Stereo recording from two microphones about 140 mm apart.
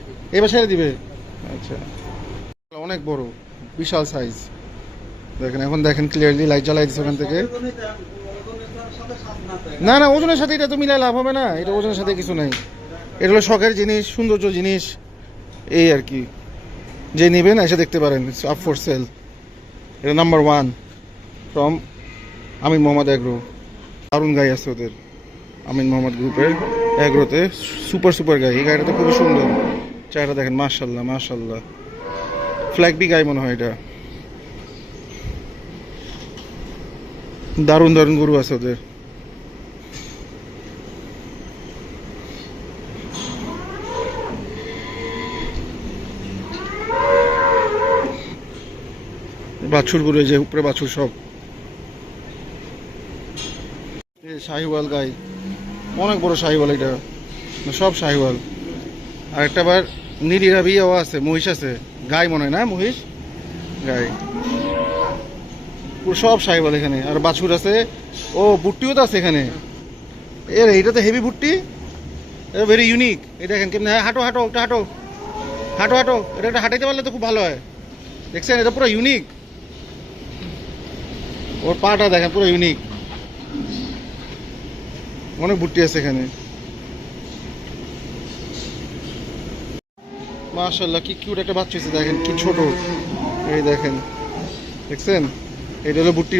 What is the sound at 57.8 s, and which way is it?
Speech, 10° right (ahead or behind).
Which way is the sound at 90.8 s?
10° right (ahead or behind).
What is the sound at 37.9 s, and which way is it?
Speech, centre (ahead or behind).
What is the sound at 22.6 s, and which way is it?
A man's voice, 5° right (ahead or behind).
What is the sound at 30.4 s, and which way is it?
A man's voice, 10° right (ahead or behind).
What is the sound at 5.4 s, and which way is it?
A man's voice, 10° right (ahead or behind).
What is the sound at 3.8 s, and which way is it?
A man's voice, 10° right (ahead or behind).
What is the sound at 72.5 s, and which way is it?
Speech, 5° right (ahead or behind).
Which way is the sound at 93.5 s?
5° right (ahead or behind).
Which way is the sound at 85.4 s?
5° right (ahead or behind).